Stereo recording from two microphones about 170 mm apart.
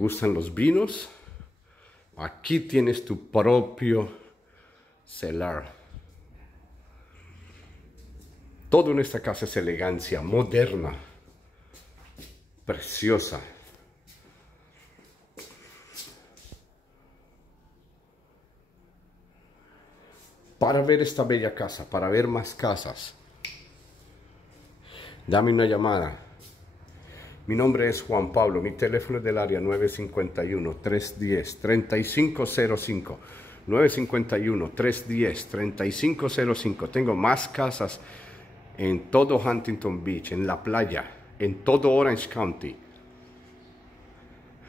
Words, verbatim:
¿Te gustan los vinos? Aquí tienes tu propio cellar. Todo en esta casa es elegancia, moderna, preciosa. Para ver esta bella casa, para ver más casas, dame una llamada. Mi nombre es Juan Pablo, mi teléfono es del área nueve cinco uno, tres uno cero, tres cinco cero cinco. nueve cinco uno, tres uno cero, tres cinco cero cinco. Tengo más casas en todo Huntington Beach, en la playa, en todo Orange County.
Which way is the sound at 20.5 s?
25° left (ahead or behind).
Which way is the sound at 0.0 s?
15° left (ahead or behind).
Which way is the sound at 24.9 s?
30° left (ahead or behind).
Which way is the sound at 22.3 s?
20° left (ahead or behind).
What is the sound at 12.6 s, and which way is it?
Speech, 15° left (ahead or behind).